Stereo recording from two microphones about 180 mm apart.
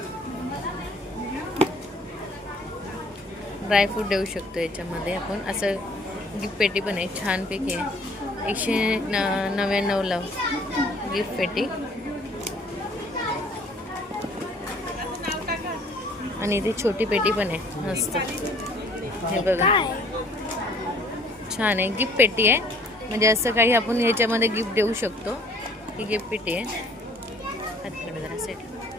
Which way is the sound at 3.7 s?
5° right (ahead or behind).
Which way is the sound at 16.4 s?
15° right (ahead or behind).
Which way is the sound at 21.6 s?
10° right (ahead or behind).